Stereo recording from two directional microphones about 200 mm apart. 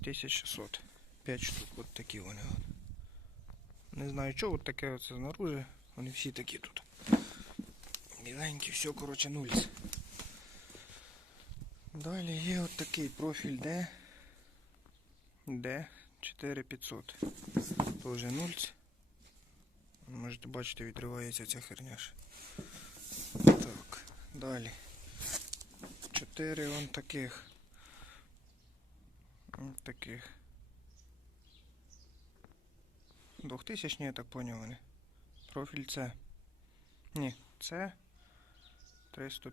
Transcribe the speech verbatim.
тисяча шістсот. п'ять штук. От такі вони. Не знаю чого, от таке оце знаружи. Вони всі такі тут. Біленькі, все, коротше, нуліс. Далі є от такий профіль D. D чотири п'ятсот. Тоже нульць. Можете бачити, відривається ця херня. Так, далі. Чотири вон таких. Вон таких. Двохтисячні, я так поняв вони. Профіль С. Ні, С триста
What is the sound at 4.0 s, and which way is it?
Speech, 15° right (ahead or behind).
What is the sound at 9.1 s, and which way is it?
Speech, 25° right (ahead or behind).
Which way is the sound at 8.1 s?
5° right (ahead or behind).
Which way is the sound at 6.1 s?
20° right (ahead or behind).